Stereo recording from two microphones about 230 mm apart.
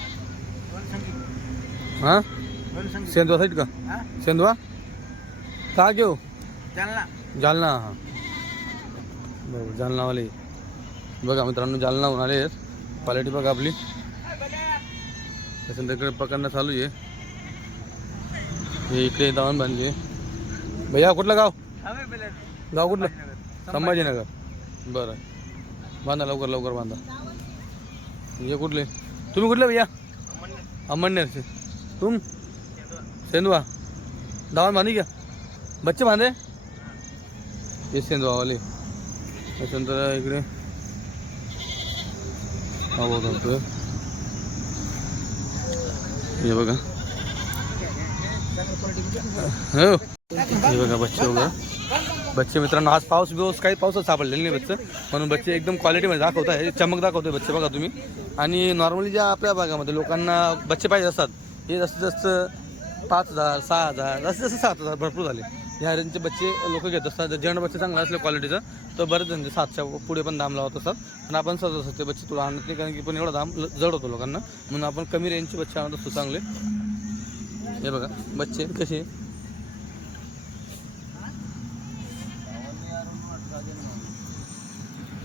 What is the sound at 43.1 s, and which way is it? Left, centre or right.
Speech, right.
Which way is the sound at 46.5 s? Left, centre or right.
Centre.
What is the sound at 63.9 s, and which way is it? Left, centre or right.
A man's voice, centre.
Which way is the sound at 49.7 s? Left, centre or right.
Centre.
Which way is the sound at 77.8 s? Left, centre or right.
Centre.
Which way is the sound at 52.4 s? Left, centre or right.
Centre.